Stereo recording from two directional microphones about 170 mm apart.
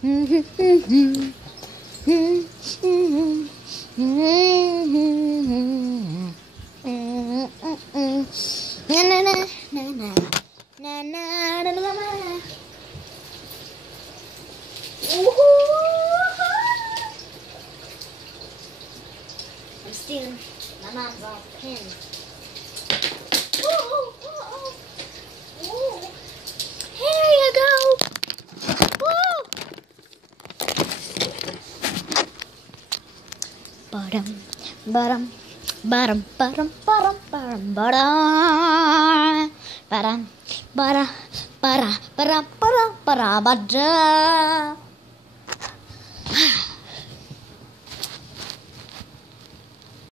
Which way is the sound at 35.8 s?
5° left (ahead or behind).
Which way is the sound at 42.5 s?
10° left (ahead or behind).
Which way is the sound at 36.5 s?
15° right (ahead or behind).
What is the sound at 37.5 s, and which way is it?
Speech, centre (ahead or behind).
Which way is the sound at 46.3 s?
5° right (ahead or behind).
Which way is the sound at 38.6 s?
5° right (ahead or behind).